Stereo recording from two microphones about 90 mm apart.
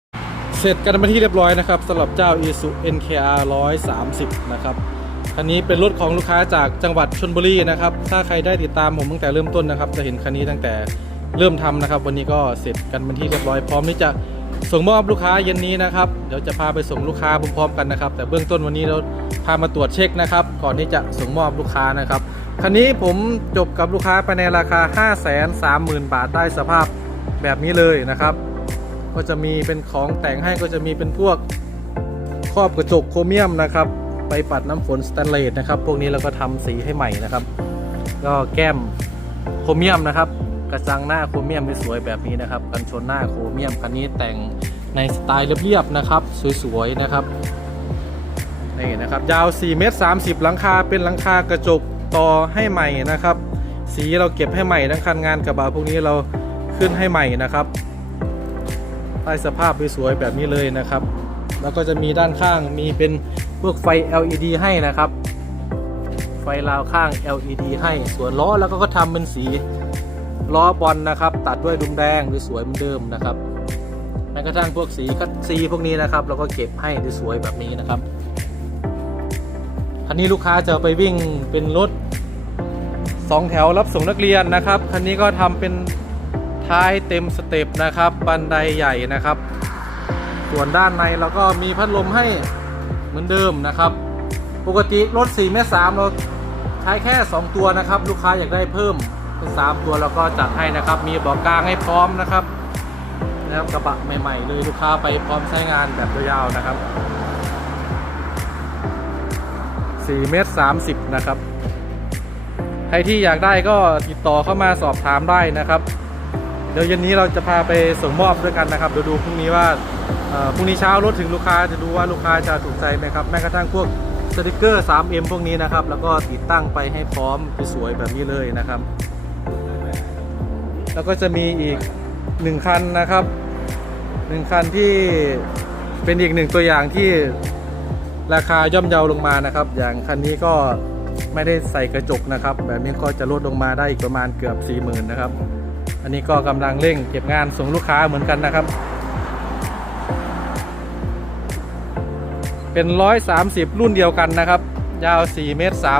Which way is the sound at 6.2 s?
75° right (ahead or behind).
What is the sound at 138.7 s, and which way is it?
Speech, 65° right (ahead or behind).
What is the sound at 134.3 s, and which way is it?
Speech, 30° right (ahead or behind).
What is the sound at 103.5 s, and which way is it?
Speech, 30° right (ahead or behind).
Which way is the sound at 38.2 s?
15° right (ahead or behind).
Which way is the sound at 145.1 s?
15° right (ahead or behind).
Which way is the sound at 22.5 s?
40° right (ahead or behind).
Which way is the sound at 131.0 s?
25° right (ahead or behind).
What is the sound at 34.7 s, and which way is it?
Speech, 50° right (ahead or behind).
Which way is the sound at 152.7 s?
15° right (ahead or behind).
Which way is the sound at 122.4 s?
30° right (ahead or behind).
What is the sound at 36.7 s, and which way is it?
Speech, 30° right (ahead or behind).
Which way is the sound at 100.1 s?
20° right (ahead or behind).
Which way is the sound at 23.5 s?
40° right (ahead or behind).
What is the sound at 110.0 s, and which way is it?
Speech, 25° right (ahead or behind).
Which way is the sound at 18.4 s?
80° right.